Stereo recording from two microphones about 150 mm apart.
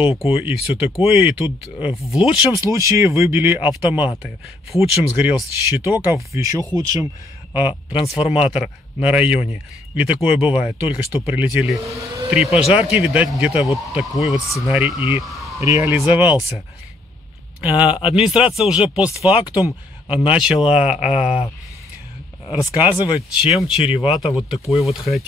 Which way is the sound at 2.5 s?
20° right (ahead or behind).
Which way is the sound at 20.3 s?
5° right (ahead or behind).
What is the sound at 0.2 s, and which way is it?
A man's voice, 10° right (ahead or behind).